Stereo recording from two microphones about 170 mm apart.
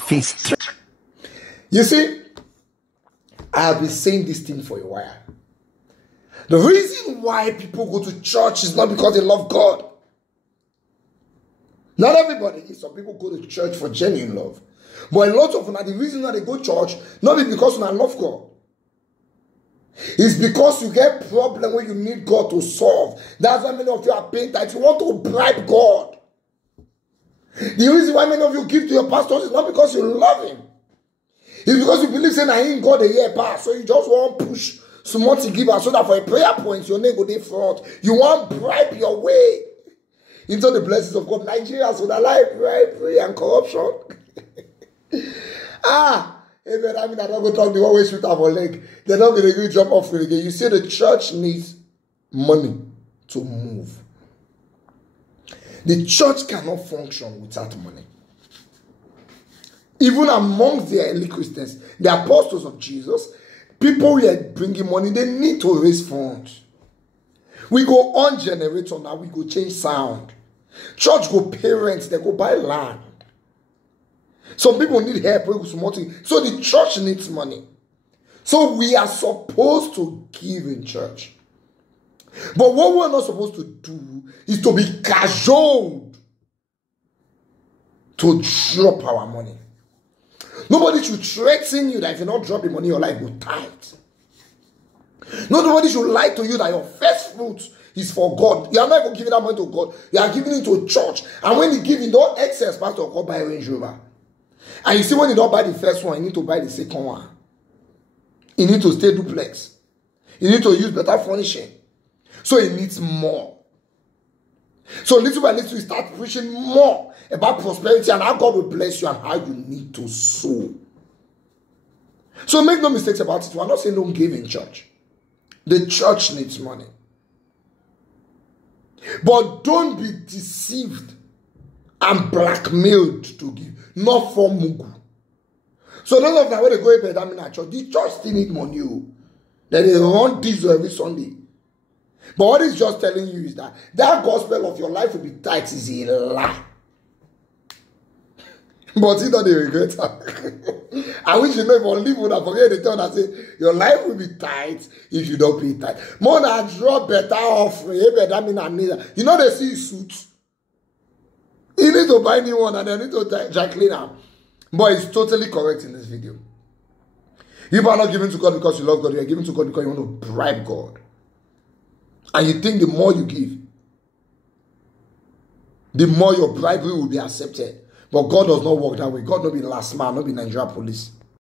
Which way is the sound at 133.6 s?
20° right (ahead or behind).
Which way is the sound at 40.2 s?
45° left (ahead or behind).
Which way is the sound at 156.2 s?
15° right (ahead or behind).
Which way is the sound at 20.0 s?
20° right (ahead or behind).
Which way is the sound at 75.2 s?
10° right (ahead or behind).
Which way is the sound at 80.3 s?
40° left (ahead or behind).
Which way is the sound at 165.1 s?
10° right (ahead or behind).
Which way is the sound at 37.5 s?
Centre (ahead or behind).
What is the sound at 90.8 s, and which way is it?
A man's voice, 20° right (ahead or behind).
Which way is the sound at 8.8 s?
40° left (ahead or behind).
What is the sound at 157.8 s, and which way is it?
Speech, 40° left (ahead or behind).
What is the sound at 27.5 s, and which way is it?
Speech, 20° right (ahead or behind).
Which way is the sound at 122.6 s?
40° left (ahead or behind).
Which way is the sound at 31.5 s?
20° right (ahead or behind).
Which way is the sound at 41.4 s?
20° right (ahead or behind).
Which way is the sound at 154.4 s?
5° right (ahead or behind).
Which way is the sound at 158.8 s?
40° left (ahead or behind).